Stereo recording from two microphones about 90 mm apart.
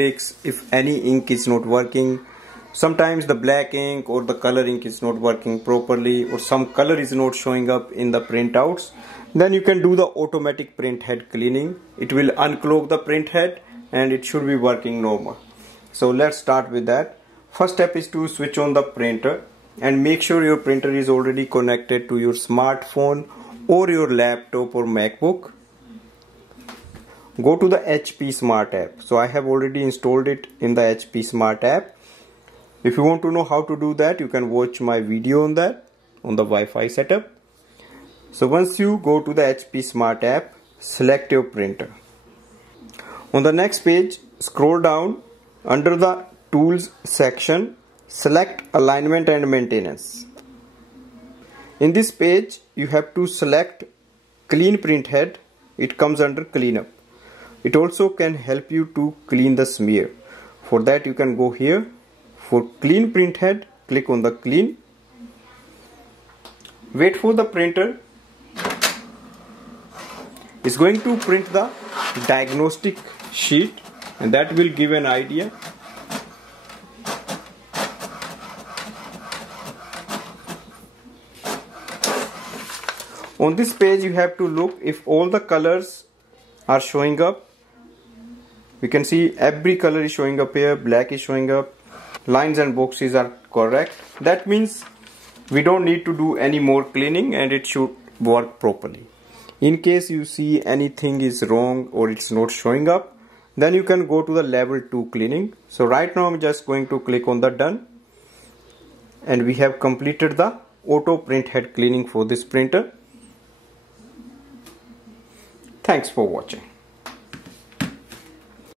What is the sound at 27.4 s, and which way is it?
Speech, 30° right (ahead or behind).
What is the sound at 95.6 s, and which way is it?
Speech, 20° right (ahead or behind).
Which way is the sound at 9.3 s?
40° right (ahead or behind).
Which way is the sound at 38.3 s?
30° right (ahead or behind).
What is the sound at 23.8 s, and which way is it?
Speech, 35° right (ahead or behind).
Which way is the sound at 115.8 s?
20° right (ahead or behind).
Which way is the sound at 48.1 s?
35° right (ahead or behind).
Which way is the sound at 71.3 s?
40° right (ahead or behind).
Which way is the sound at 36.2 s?
55° right (ahead or behind).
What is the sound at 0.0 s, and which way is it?
Speech, 30° right (ahead or behind).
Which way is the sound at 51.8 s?
35° right (ahead or behind).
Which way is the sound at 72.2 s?
35° right (ahead or behind).